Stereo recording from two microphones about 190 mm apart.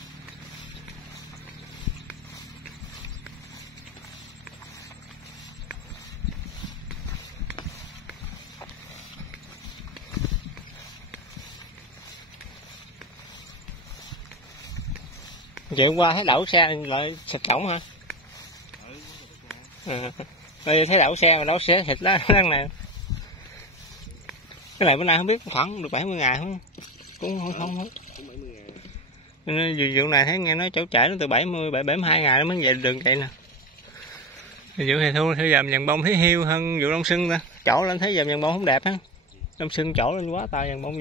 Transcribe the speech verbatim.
Vậy hôm qua thấy đậu xe lại xịt cổng hả? À, bây giờ thấy đậu xe mà đậu xe xịt đó cái này. Cái này bữa nay không biết khoảng được bảy mươi ngày không? Cũng không không hết. Vụ này thấy nghe nói chỗ trễ nó từ bảy mươi bảy mươi hai ngày nó mới về đường chạy nè. Vụ này thu theo dầm vàng bông thấy hiu hơn vụ đông sưng ta. Chỗ lên thấy dầm vàng bông không đẹp á. Đông sưng chỗ lên quá tao vàng bông.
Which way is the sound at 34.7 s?
Centre (ahead or behind).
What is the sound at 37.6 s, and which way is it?
A man's voice, 20° left (ahead or behind).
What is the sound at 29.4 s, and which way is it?
Speech, 30° left (ahead or behind).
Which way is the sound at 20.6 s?
30° left (ahead or behind).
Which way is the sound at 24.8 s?
30° left (ahead or behind).